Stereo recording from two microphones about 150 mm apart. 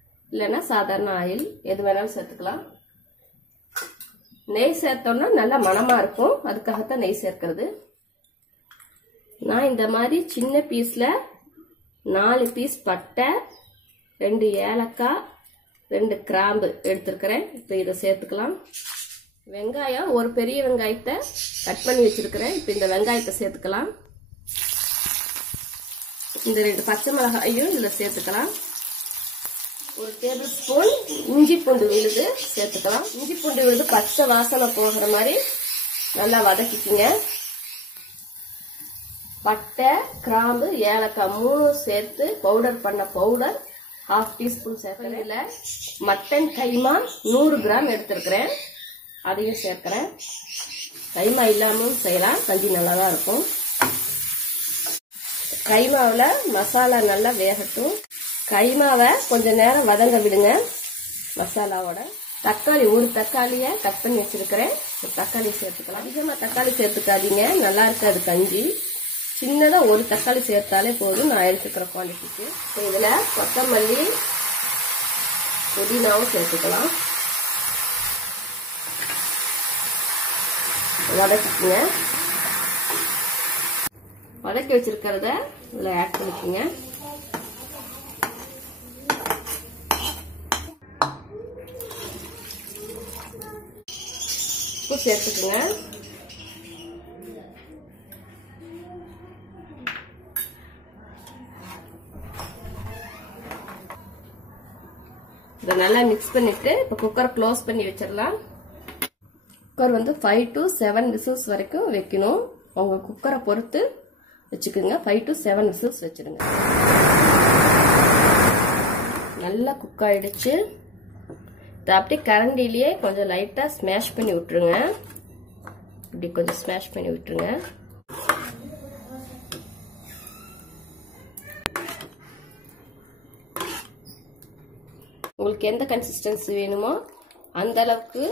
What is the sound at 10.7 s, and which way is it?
Speech, 75° left (ahead or behind).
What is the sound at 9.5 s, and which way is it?
Speech, 60° left (ahead or behind).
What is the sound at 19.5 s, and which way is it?
A woman's voice, 50° left (ahead or behind).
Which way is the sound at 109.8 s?
65° left (ahead or behind).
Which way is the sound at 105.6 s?
80° left.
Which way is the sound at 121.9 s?
55° left (ahead or behind).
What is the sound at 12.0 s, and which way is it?
Speech, 55° left (ahead or behind).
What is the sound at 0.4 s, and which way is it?
Speech, 55° left (ahead or behind).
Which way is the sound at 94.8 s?
40° left (ahead or behind).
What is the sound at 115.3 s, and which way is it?
Speech, 60° left (ahead or behind).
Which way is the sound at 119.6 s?
45° left (ahead or behind).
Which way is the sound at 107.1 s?
60° left (ahead or behind).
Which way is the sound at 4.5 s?
60° left (ahead or behind).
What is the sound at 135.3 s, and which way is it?
A woman's voice, 45° left (ahead or behind).